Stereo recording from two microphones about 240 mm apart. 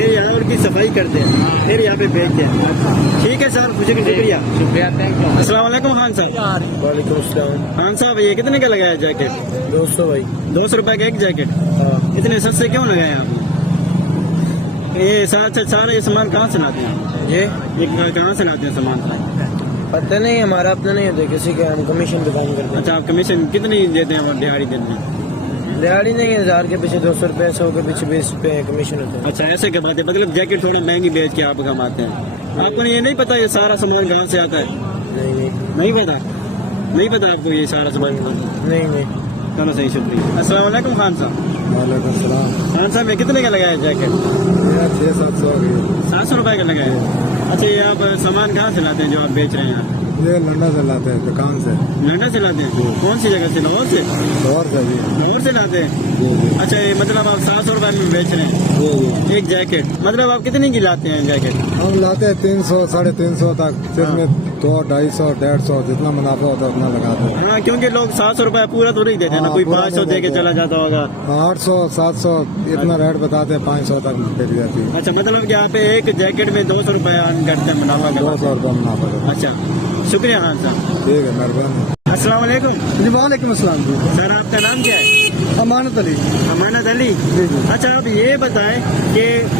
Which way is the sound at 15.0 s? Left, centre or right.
Left.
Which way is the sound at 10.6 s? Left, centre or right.
Left.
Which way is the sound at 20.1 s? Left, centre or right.
Left.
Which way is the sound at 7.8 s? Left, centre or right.
Left.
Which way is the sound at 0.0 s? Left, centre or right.
Left.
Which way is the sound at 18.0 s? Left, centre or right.
Left.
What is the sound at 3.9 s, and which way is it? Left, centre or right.
Speech, left.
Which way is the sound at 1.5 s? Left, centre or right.
Left.